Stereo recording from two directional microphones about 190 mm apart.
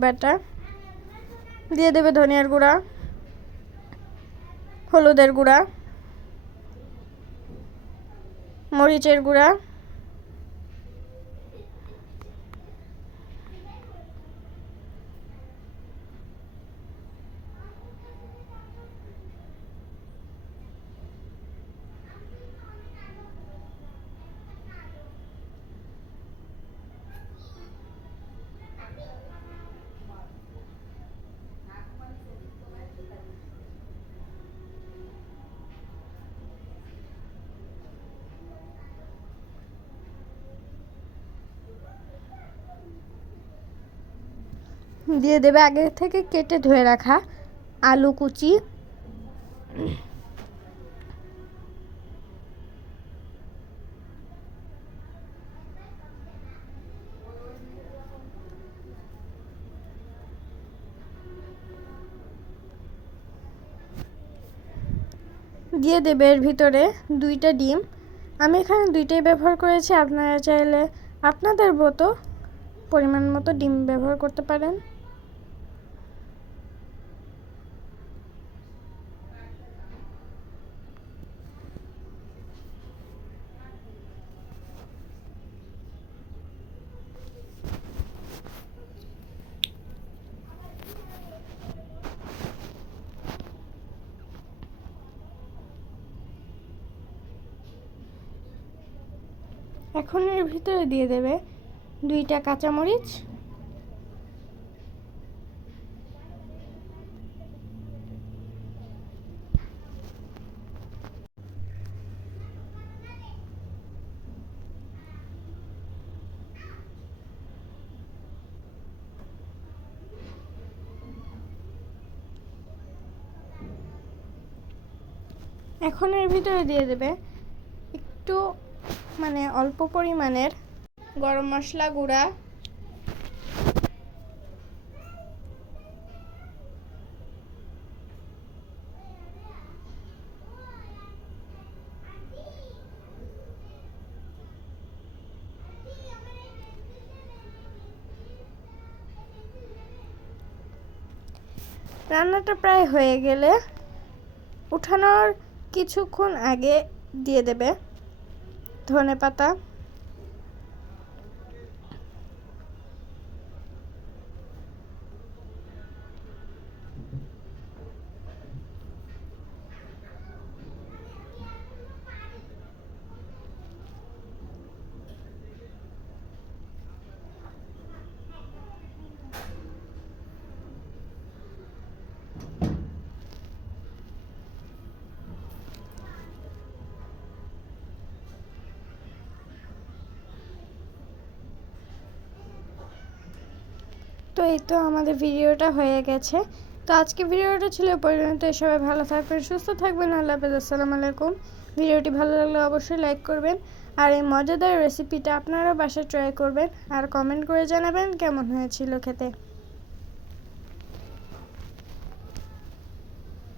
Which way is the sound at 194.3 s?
25° right (ahead or behind).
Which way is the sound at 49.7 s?
35° right (ahead or behind).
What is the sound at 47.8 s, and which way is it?
Speech, 20° right (ahead or behind).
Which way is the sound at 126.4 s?
15° right (ahead or behind).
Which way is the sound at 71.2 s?
30° right (ahead or behind).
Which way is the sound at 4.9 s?
25° right (ahead or behind).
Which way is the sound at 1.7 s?
20° right (ahead or behind).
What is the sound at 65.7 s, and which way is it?
Speech, 25° right (ahead or behind).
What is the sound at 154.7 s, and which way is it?
A woman's voice, 20° right (ahead or behind).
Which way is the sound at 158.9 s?
20° right (ahead or behind).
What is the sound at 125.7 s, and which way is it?
A woman's voice, 30° right (ahead or behind).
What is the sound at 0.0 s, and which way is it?
A woman's voice, 25° right (ahead or behind).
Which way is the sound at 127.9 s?
20° right (ahead or behind).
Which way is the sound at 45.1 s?
20° right (ahead or behind).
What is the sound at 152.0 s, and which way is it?
A woman's voice, 20° right (ahead or behind).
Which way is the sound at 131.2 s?
40° right (ahead or behind).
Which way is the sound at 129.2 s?
20° right (ahead or behind).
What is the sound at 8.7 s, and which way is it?
A woman's voice, 30° right (ahead or behind).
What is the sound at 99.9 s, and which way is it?
Speech, 15° right (ahead or behind).